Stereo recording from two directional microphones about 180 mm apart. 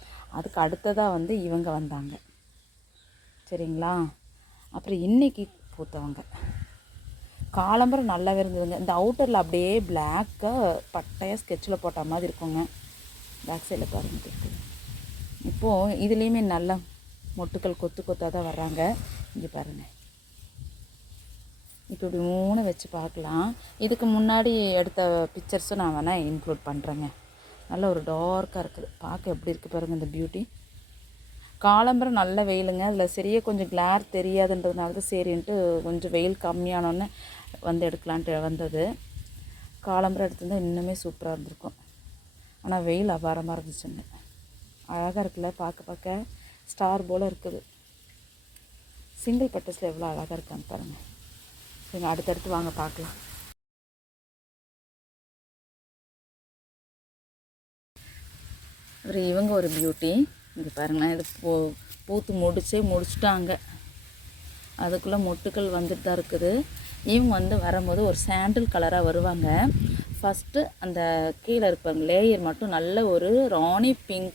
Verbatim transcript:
அதுக்கு அடுத்ததாக வந்து இவங்க வந்தாங்க, சரிங்களா. அப்புறம் இன்றைக்கி பூத்தவங்க காலம்பரம் நல்லாவே இருந்ததுங்க. இந்த அவுட்டரில் அப்படியே பிளாக்காக பட்டையாக ஸ்கெட்சில் போட்ட மாதிரி இருக்குங்க. பேக் சைடில் பாருங்கள் இருக்குது. இப்போது இதுலேயுமே நல்ல மொட்டுக்கள் கொத்து கொத்தாக தான் வர்றாங்க. இங்கே பாருங்கள், இப்போ இப்படி மூணு வச்சு பார்க்கலாம். இதுக்கு முன்னாடி எடுத்த பிக்சர்ஸும் நான் வேணால் இன்க்ளூட் பண்ணுறேங்க. நல்ல ஒரு டார்க்காக இருக்குது, பார்க்க எப்படி இருக்குது பாருங்கள் இந்த பியூட்டி. காலம்பரம் நல்ல வெயிலுங்க. அதில் சரியாக கொஞ்சம் கிளார் தெரியாதுன்றதுனால தான் சரின்ட்டு கொஞ்சம் வெயில் கம்மியானோன்னு வந்து எடுக்கலான்ட்டு வந்தது. காலம்பரம் எடுத்துருந்தால் இன்னுமே சூப்பராக இருந்திருக்கும். ஆனால் வெயில் அபாரமாக இருந்துச்சுங்க. அழகாக இருக்குல்ல, பார்க்க பார்க்க ஸ்டார் போல் இருக்குது. சிங்கிள் பட்டஸில் எவ்வளோ அழகாக இருக்கான்னு பாருங்கள். சரி, அடுத்தடுத்து வாங்க பார்க்கலாம். அப்புறம் இவங்க ஒரு பியூட்டி. இங்கே பாருங்களேன், இது பூ பூத்து முடிச்சே முடிச்சுட்டாங்க. அதுக்குள்ளே மொட்டுக்கள் வந்துட்டு தான் இருக்குது. இவங்க வந்து வரும்போது ஒரு சாண்டில் கலராக வருவாங்க. ஃபஸ்ட்டு அந்த கீழே இருப்பாங்க லேயர் மட்டும் நல்ல ஒரு ராணி பிங்க்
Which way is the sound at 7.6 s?
20° left (ahead or behind).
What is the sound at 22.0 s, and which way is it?
A woman's voice, 25° left (ahead or behind).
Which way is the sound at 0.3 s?
20° left (ahead or behind).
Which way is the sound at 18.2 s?
30° left (ahead or behind).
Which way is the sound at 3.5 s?
20° left (ahead or behind).